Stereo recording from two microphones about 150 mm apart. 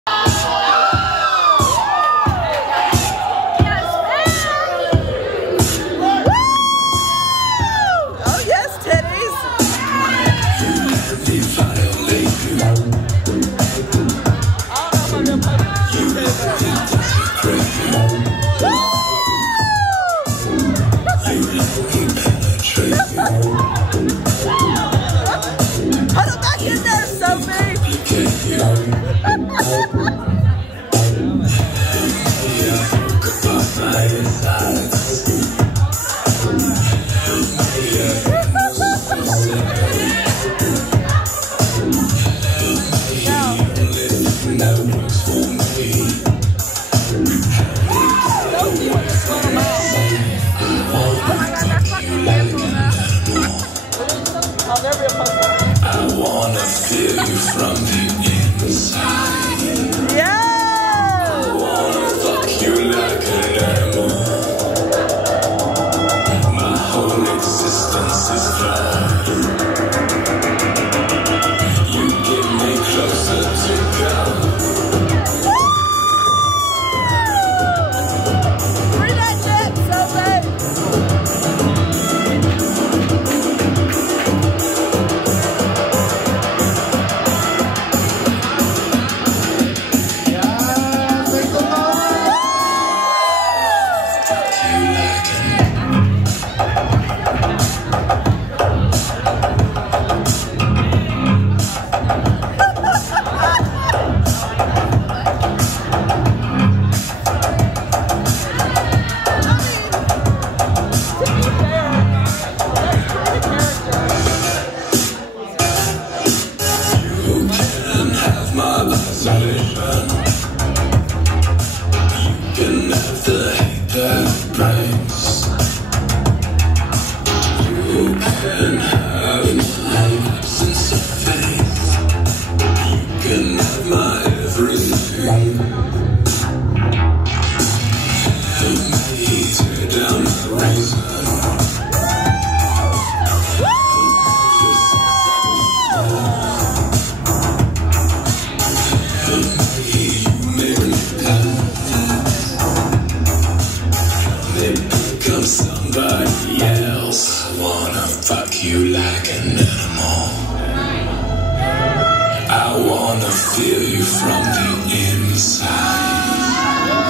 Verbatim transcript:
I wanna feel you from the inside. Yeah! I wanna fuck you like an animal. My whole existence is flawed. You get me closer to God. Bring that shit, so bad. Isolation. You can have the hate that breaks. You can have my absence of faith. You can have my everything. Help me tear down my reason. Become somebody else. I wanna fuck you like an animal. I wanna feel you from the inside.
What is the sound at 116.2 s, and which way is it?
Music, 20° left (ahead or behind).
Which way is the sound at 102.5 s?
20° left (ahead or behind).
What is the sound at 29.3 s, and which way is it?
Music, 10° left (ahead or behind).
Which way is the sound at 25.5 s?
15° left (ahead or behind).